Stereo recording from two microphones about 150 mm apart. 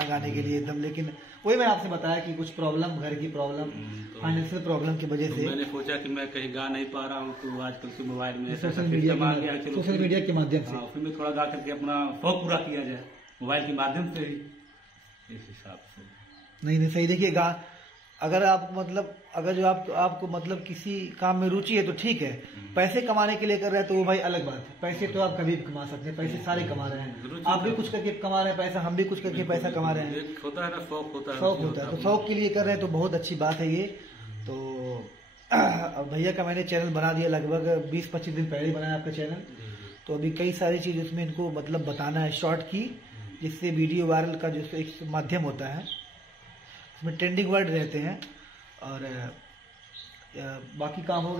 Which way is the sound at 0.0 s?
15° right (ahead or behind).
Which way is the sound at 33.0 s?
15° right (ahead or behind).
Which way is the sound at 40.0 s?
15° right (ahead or behind).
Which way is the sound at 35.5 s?
20° right (ahead or behind).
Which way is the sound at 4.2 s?
15° right (ahead or behind).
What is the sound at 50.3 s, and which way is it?
A man's voice, 15° right (ahead or behind).